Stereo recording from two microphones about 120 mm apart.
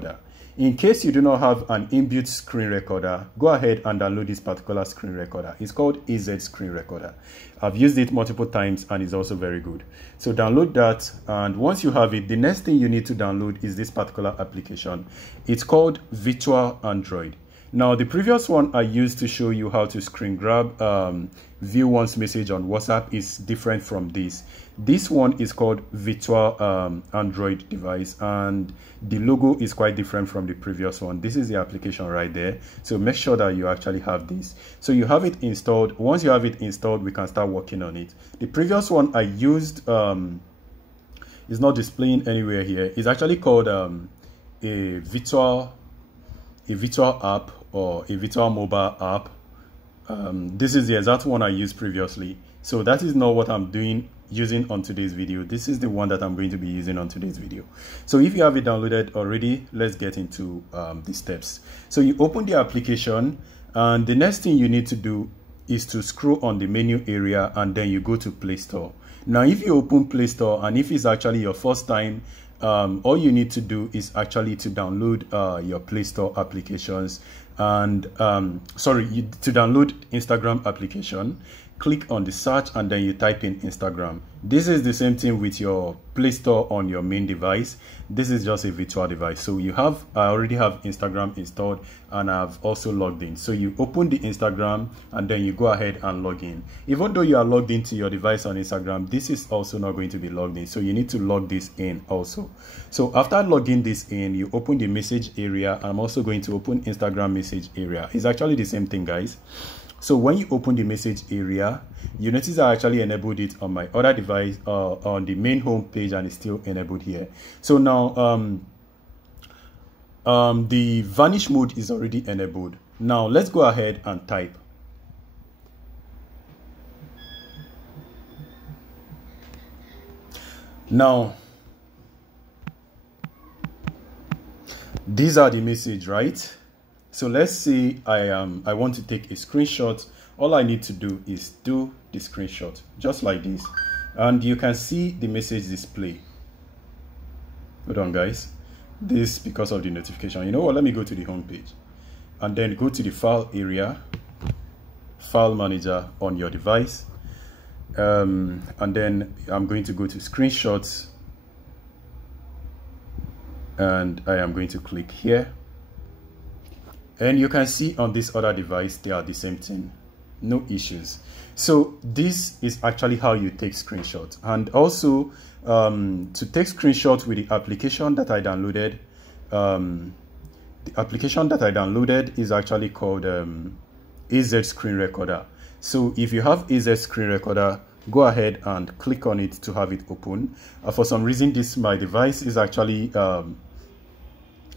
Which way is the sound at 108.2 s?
30° left (ahead or behind).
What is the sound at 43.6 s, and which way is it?
Speech, 30° left (ahead or behind).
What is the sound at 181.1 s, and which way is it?
Speech, 30° left (ahead or behind).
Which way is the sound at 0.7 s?
25° left (ahead or behind).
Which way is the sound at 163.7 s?
25° left (ahead or behind).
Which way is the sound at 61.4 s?
25° left (ahead or behind).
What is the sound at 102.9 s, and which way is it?
Speech, 40° left (ahead or behind).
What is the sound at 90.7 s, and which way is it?
Speech, 55° left (ahead or behind).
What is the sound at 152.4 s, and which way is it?
Speech, 50° left (ahead or behind).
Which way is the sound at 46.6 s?
45° left (ahead or behind).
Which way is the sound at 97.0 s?
50° left (ahead or behind).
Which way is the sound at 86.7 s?
30° left (ahead or behind).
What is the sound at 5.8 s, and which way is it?
Speech, 35° left (ahead or behind).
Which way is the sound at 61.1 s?
40° left (ahead or behind).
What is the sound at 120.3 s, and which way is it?
Speech, 25° left (ahead or behind).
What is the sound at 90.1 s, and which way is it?
Speech, 35° left (ahead or behind).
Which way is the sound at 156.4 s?
25° left (ahead or behind).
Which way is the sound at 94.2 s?
55° left (ahead or behind).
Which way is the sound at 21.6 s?
25° left (ahead or behind).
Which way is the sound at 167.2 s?
45° left (ahead or behind).